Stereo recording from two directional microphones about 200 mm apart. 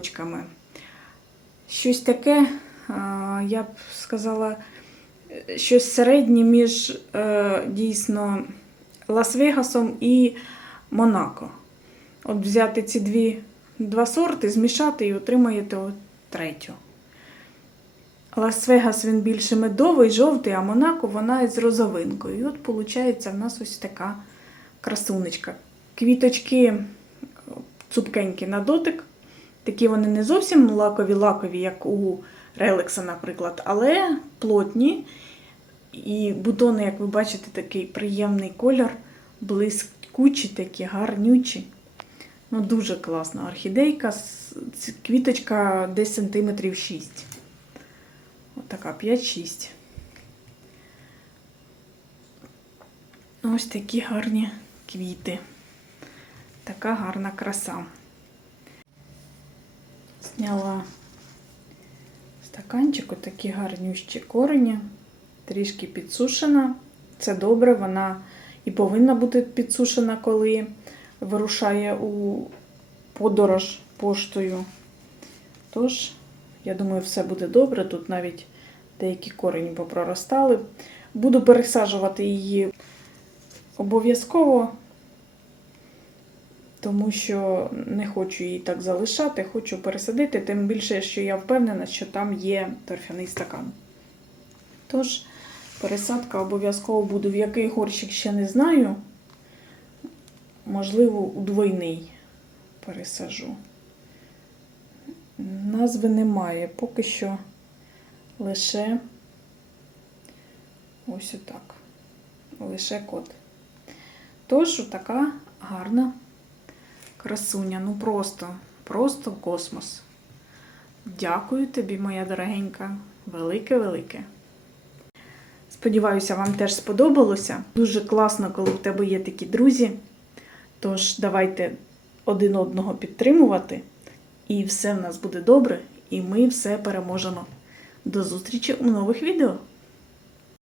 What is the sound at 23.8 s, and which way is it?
Speech, 10° right (ahead or behind).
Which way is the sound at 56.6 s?
5° right (ahead or behind).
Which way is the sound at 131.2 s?
10° right (ahead or behind).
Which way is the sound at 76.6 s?
10° right (ahead or behind).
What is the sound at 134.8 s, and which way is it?
Speech, 5° right (ahead or behind).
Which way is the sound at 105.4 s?
10° right (ahead or behind).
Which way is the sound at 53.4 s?
Centre (ahead or behind).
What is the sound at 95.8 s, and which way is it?
Speech, 10° right (ahead or behind).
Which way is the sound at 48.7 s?
10° right (ahead or behind).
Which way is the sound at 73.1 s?
10° right (ahead or behind).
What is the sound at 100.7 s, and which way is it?
Speech, 10° right (ahead or behind).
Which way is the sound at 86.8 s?
10° right (ahead or behind).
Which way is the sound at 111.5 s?
15° right (ahead or behind).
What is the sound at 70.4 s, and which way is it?
Speech, 15° right (ahead or behind).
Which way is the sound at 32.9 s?
5° right (ahead or behind).